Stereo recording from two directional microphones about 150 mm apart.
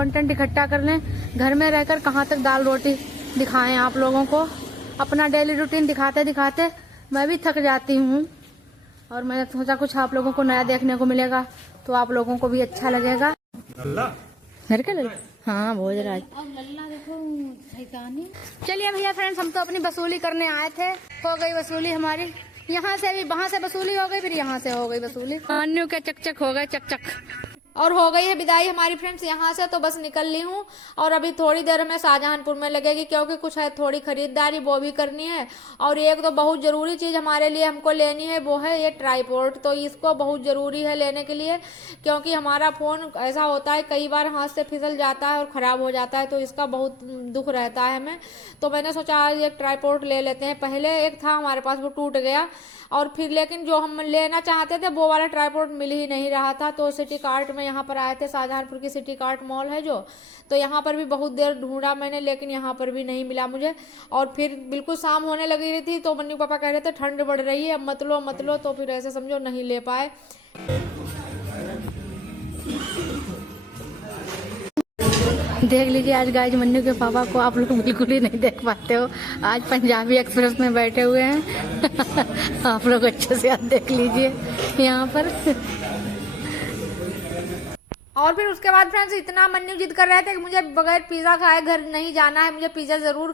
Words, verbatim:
Content इकट्ठा कर लें। घर में रहकर कहाँ तक दाल रोटी दिखाएं आप लोगों को। अपना डेली रूटीन दिखाते दिखाते मैं भी थक जाती हूँ और मैंने सोचा कुछ आप लोगों को नया देखने को मिलेगा तो आप लोगों को भी अच्छा लगेगा। घर का लल्ला? हाँ भोजराज। अब लल्ला देखो शैतानी। चलिए भैया फ्रेंड्स, हम तो अपनी वसूली करने आए थे, हो गई वसूली हमारी। यहाँ से भी वहाँ से वसूली हो गई, फिर यहाँ से हो गई वसूली। अन्नू के चकचक हो गए चकचक और हो गई है विदाई हमारी फ्रेंड्स यहाँ से। तो बस निकल ली हूँ और अभी थोड़ी देर में शाहजहानपुर में लगेगी क्योंकि कुछ है थोड़ी खरीदारी वो भी करनी है। और एक तो बहुत ज़रूरी चीज़ हमारे लिए हमको लेनी है वो है ये ट्राइपॉड। तो इसको बहुत ज़रूरी है लेने के लिए क्योंकि हमारा फ़ोन ऐसा होता है कई बार हाथ से फिसल जाता है और ख़राब हो जाता है, तो इसका बहुत दुख रहता है हमें। तो मैंने सोचा आज एक ट्राइपॉड ले लेते हैं। पहले एक था हमारे पास वो टूट गया और फिर लेकिन जो हम लेना चाहते थे वो वाला ट्राइपॉड मिल ही नहीं रहा था। तो सिटी कार्ट में यहाँ पर आए थे, शाहजहानपुर की सिटी कार्ट मॉल है जो, तो यहाँ पर भी बहुत देर ढूंढा मैंने लेकिन यहाँ पर भी नहीं मिला मुझे। और फिर बिल्कुल शाम होने लगी रही थी तो मन्नू पापा कह रहे थे ठंड बढ़ रही है अब मत लो मत लो, तो फिर ऐसे समझो नहीं ले पाए। देख लीजिए आज गाइस मन्नू के पापा को आप लोग बिल्कुल ही नहीं देख पाते हो, आज पंजाबी एक्सप्रेस में बैठे हुए हैं। आप लोग अच्छे से आज देख लीजिए यहाँ पर। और फिर उसके बाद फ्रेंड्स इतना मन्नू जिद कर रहे थे कि मुझे बगैर पिज़्ज़ा खाए घर नहीं जाना है, मुझे पिज़्ज़ा ज़रूर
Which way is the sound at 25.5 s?
Centre (ahead or behind).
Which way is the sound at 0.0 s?
20° right (ahead or behind).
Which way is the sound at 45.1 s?
40° left (ahead or behind).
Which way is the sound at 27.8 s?
35° left (ahead or behind).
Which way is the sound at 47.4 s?
35° left (ahead or behind).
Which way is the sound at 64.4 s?
40° left (ahead or behind).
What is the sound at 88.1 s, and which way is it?
A woman's voice, 25° left (ahead or behind).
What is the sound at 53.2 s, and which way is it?
A woman's voice, 20° left (ahead or behind).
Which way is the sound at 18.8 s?
15° left (ahead or behind).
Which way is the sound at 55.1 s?
25° left (ahead or behind).